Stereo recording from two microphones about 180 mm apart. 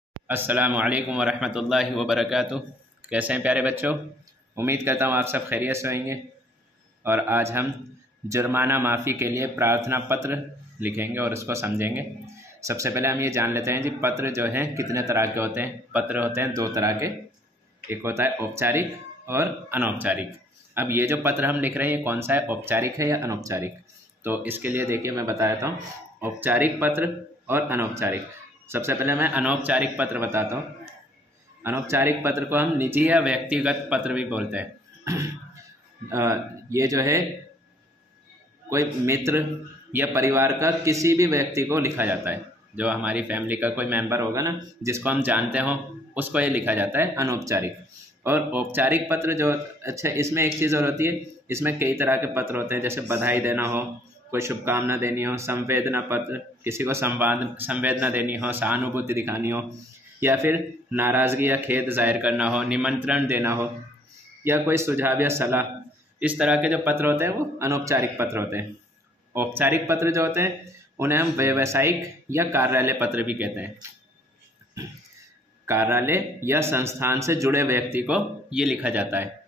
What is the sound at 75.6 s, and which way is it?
Speech, 15° right (ahead or behind).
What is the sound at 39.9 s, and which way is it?
A man's voice, 15° right (ahead or behind).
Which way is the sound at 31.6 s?
15° right (ahead or behind).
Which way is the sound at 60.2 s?
10° right (ahead or behind).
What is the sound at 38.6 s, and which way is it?
A man's voice, 15° right (ahead or behind).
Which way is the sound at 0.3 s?
10° right (ahead or behind).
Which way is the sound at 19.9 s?
10° right (ahead or behind).